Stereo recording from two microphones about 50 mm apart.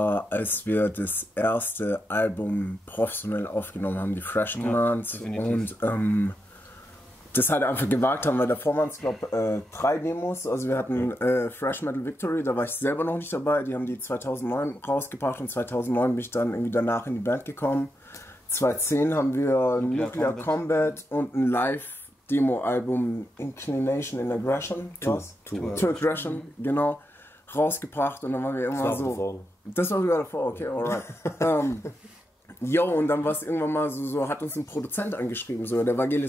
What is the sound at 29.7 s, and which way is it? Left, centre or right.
Speech, left.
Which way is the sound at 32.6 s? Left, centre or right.
Left.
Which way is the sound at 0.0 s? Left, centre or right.
Left.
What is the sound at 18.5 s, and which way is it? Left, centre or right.
Speech, left.